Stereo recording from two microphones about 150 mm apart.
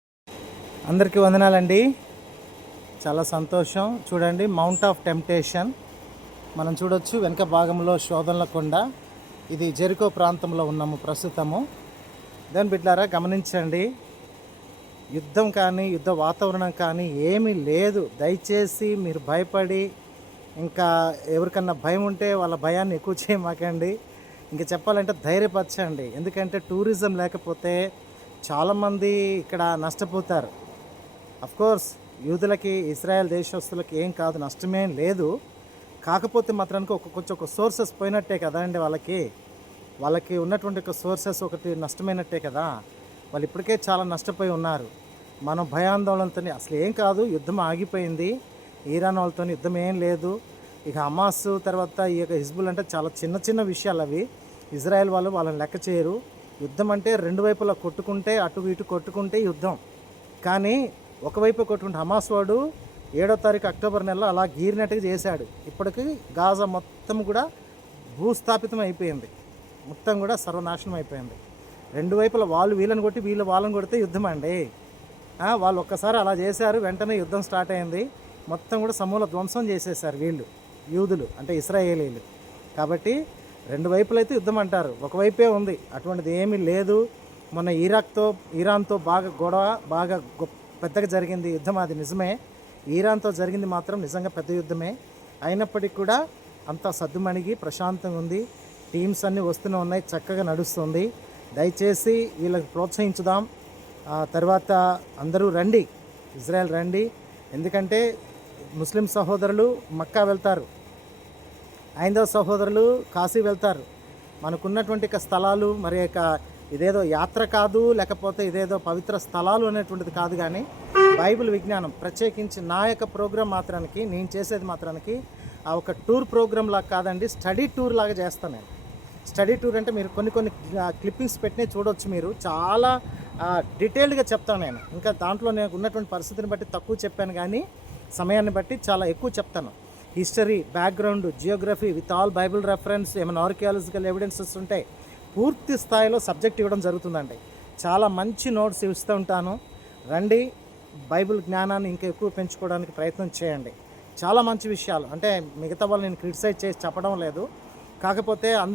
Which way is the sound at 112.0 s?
20° right (ahead or behind).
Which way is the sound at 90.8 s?
20° right (ahead or behind).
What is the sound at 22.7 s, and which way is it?
Speech, 20° right (ahead or behind).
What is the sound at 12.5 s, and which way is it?
Speech, 20° right (ahead or behind).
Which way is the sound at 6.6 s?
30° right (ahead or behind).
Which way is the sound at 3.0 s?
15° right (ahead or behind).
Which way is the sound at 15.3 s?
20° right (ahead or behind).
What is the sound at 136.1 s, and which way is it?
A man's voice, 20° right (ahead or behind).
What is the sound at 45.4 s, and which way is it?
Speech, 20° right (ahead or behind).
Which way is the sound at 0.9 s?
15° right (ahead or behind).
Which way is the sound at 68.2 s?
20° right (ahead or behind).